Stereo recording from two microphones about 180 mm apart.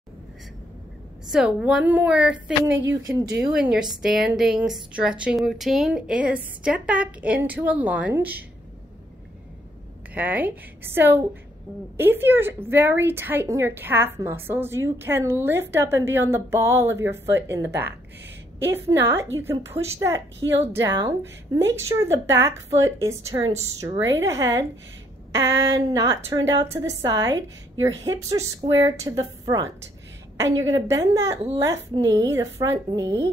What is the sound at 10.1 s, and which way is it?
Speech, 10° right (ahead or behind).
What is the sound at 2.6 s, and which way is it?
Speech, 15° right (ahead or behind).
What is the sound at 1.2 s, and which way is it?
A woman's voice, 5° right (ahead or behind).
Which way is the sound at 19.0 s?
10° right (ahead or behind).